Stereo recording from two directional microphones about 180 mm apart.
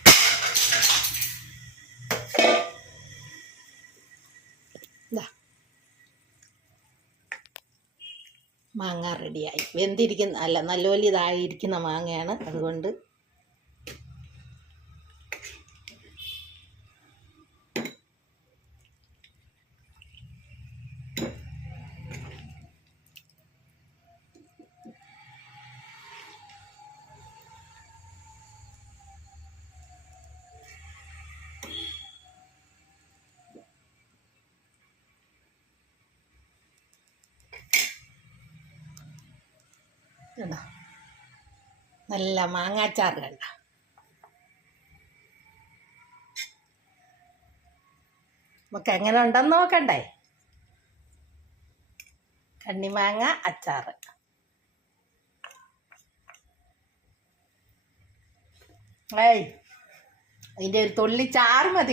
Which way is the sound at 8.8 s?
25° right (ahead or behind).